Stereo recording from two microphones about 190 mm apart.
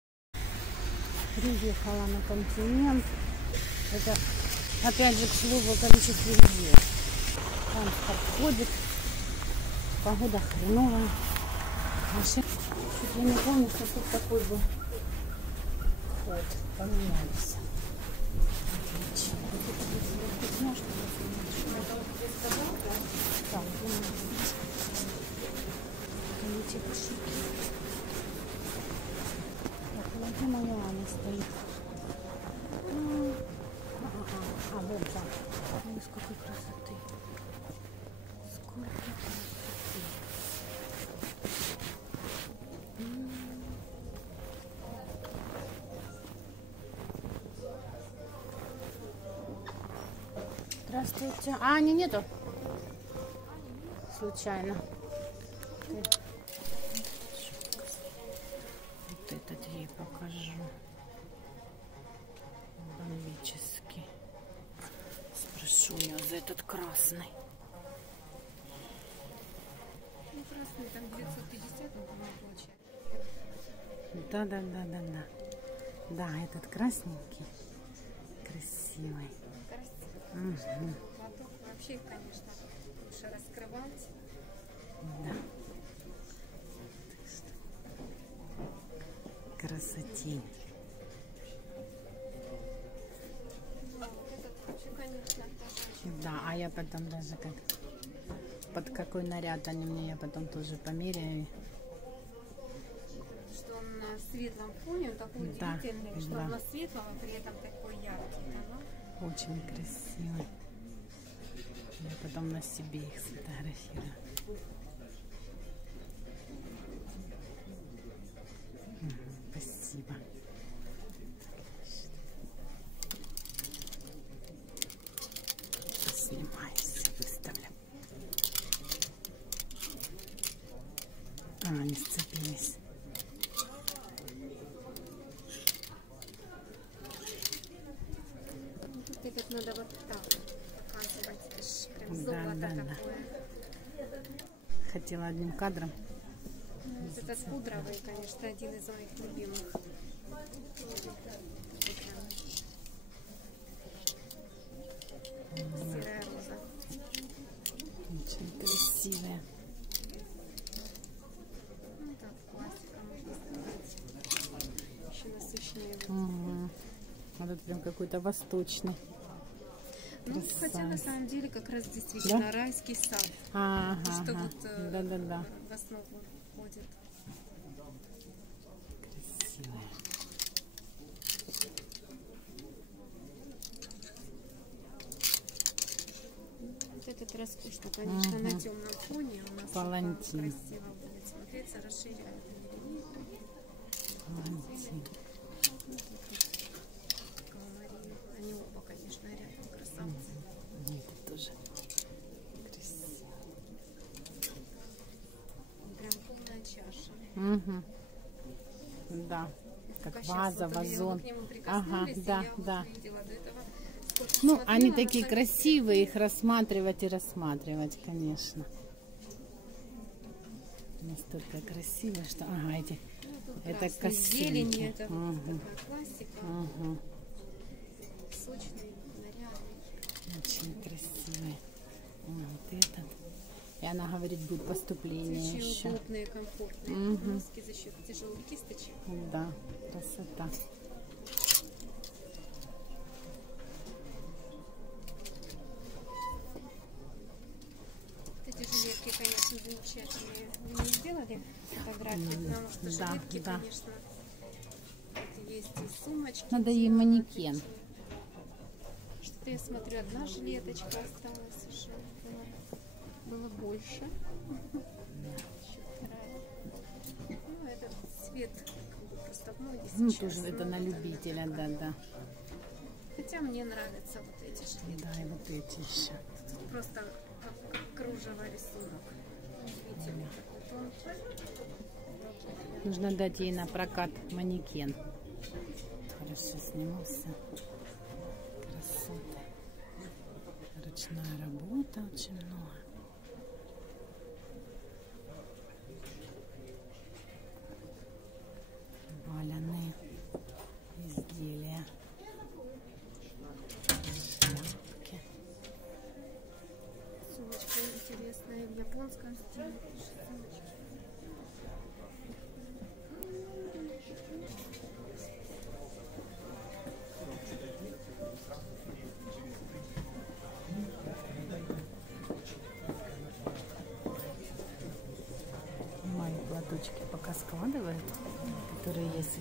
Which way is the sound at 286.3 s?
10° right (ahead or behind).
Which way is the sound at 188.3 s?
50° left (ahead or behind).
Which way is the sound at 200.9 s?
25° right (ahead or behind).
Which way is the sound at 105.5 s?
10° left (ahead or behind).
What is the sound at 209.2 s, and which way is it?
Speech, 15° right (ahead or behind).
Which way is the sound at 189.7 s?
25° right (ahead or behind).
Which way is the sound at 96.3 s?
10° left (ahead or behind).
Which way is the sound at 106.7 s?
35° right (ahead or behind).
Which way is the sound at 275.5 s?
20° right (ahead or behind).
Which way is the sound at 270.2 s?
15° right (ahead or behind).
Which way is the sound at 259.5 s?
75° left (ahead or behind).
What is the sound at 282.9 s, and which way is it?
Speech, 5° right (ahead or behind).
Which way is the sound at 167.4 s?
20° right (ahead or behind).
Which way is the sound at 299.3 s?
15° right (ahead or behind).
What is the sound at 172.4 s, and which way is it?
Speech, 55° left (ahead or behind).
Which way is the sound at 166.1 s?
20° right (ahead or behind).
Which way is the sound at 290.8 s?
Centre (ahead or behind).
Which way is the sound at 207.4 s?
20° right (ahead or behind).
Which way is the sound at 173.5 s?
20° right (ahead or behind).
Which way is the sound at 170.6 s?
70° left (ahead or behind).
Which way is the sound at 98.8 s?
10° left (ahead or behind).